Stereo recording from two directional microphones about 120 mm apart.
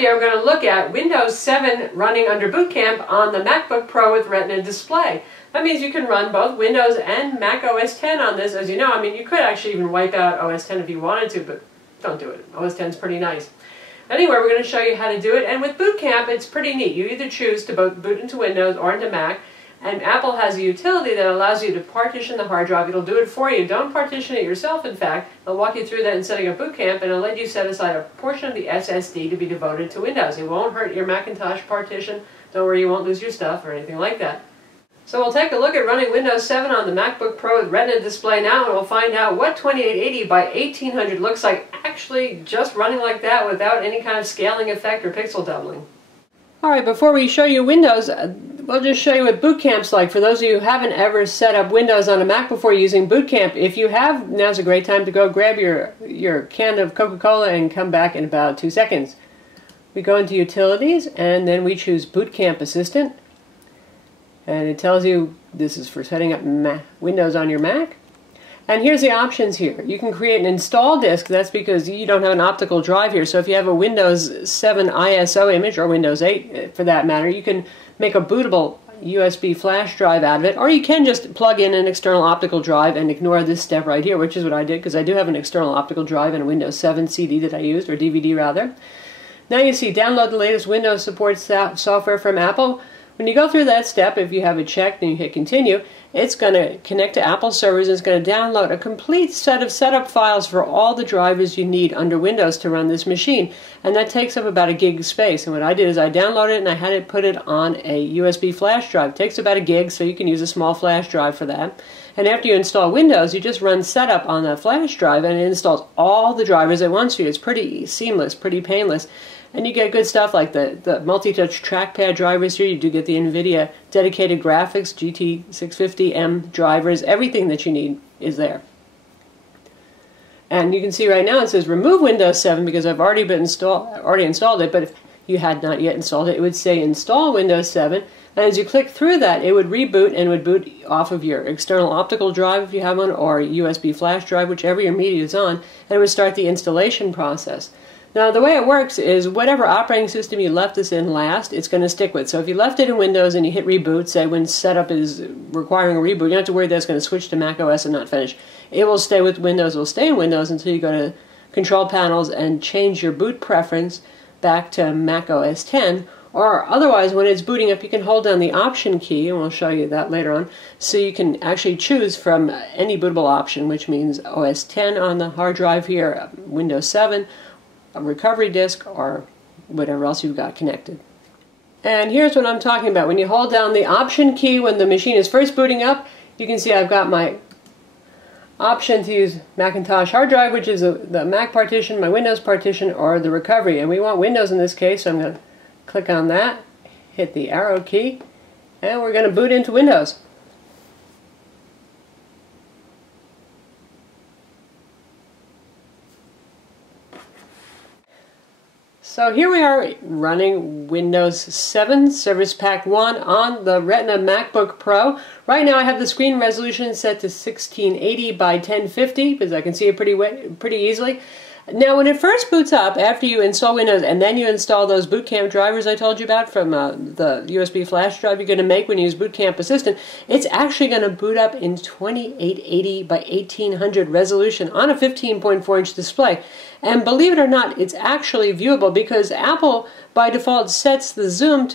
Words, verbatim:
We're going to look at Windows seven running under Boot Camp on the MacBook Pro with Retina display. That means you can run both Windows and Mac O S ten on this. As you know, I mean, you could actually even wipe out O S ten if you wanted to, but don't do it. O S ten is pretty nice. Anyway, we're going to show you how to do it, and with Boot Camp, it's pretty neat. You either choose to both boot into Windows or into Mac, and Apple has a utility that allows you to partition the hard drive. It'll do it for you. Don't partition it yourself, in fact. They'll walk you through that in setting up Boot Camp, and it'll let you set aside a portion of the S S D to be devoted to Windows. It won't hurt your Macintosh partition. Don't worry, you won't lose your stuff or anything like that. So we'll take a look at running Windows seven on the MacBook Pro with Retina display now, and we'll find out what twenty-eight eighty by eighteen hundred looks like actually just running like that without any kind of scaling effect or pixel doubling. Alright, before we show you Windows, uh, we'll just show you what Boot Camp's like. For those of you who haven't ever set up Windows on a Mac before using Boot Camp, if you have, now's a great time to go grab your, your can of Coca-Cola and come back in about two seconds. We go into Utilities, and then we choose Boot Camp Assistant. And it tells you this is for setting up Mac, Windows on your Mac. And here's the options here. You can create an install disk. That's because you don't have an optical drive here. So if you have a Windows seven I S O image, or Windows eight for that matter, you can make a bootable U S B flash drive out of it. Or you can just plug in an external optical drive and ignore this step right here, which is what I did, because I do have an external optical drive and a Windows seven C D that I used, or D V D rather. Now you see download the latest Windows support software from Apple. When you go through that step, if you have it checked and you hit continue, it's going to connect to Apple servers and it's going to download a complete set of setup files for all the drivers you need under Windows to run this machine. And that takes up about a gig of space. And what I did is I downloaded it and I had it put it on a U S B flash drive. It takes about a gig, so you can use a small flash drive for that. And after you install Windows, you just run setup on that flash drive and it installs all the drivers at once for you. It's pretty seamless, pretty painless. And you get good stuff like the, the multi-touch trackpad drivers here. You do get the NVIDIA dedicated graphics, G T six fifty M drivers. Everything that you need is there. And you can see right now it says remove Windows seven because I've already been installed, already installed it. But if you had not yet installed it, it would say install Windows seven. And as you click through that, it would reboot and would boot off of your external optical drive if you have one, or U S B flash drive, whichever your media is on, and it would start the installation process. Now the way it works is whatever operating system you left this in last, it's going to stick with. So if you left it in Windows and you hit reboot, say when setup is requiring a reboot, you don't have to worry that it's going to switch to Mac O S and not finish. It will stay with Windows, it will stay in Windows until you go to Control Panels and change your boot preference back to Mac O S ten. Or otherwise, when it's booting up, you can hold down the Option key, and we'll show you that later on, so you can actually choose from any bootable option, which means O S ten on the hard drive here, Windows seven, a recovery disk, or whatever else you've got connected. And here's what I'm talking about. When you hold down the Option key when the machine is first booting up, you can see I've got my option to use Macintosh hard drive, which is a, the Mac partition, my Windows partition, or the recovery. And we want Windows in this case, so I'm going to click on that, hit the arrow key, and we're going to boot into Windows. So here we are running Windows seven Service Pack one on the Retina MacBook Pro. Right now I have the screen resolution set to sixteen eighty by ten fifty because I can see it pretty, pretty easily. Now when it first boots up, after you install Windows and then you install those Boot Camp drivers I told you about from uh, the U S B flash drive you're going to make when you use Boot Camp Assistant, it's actually going to boot up in twenty-eight eighty by eighteen hundred resolution on a fifteen point four inch display. And believe it or not, it's actually viewable because Apple by default sets the zoom to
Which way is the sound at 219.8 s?
30° left (ahead or behind).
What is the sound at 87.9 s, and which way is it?
Speech, 30° left (ahead or behind).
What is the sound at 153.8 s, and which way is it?
Speech, 30° left (ahead or behind).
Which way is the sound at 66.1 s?
30° left (ahead or behind).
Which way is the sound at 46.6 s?
30° left (ahead or behind).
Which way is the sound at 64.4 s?
30° left (ahead or behind).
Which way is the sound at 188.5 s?
25° left (ahead or behind).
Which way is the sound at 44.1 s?
5° left (ahead or behind).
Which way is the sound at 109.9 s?
35° left (ahead or behind).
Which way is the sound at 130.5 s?
30° left (ahead or behind).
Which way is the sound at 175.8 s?
30° left (ahead or behind).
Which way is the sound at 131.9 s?
30° left (ahead or behind).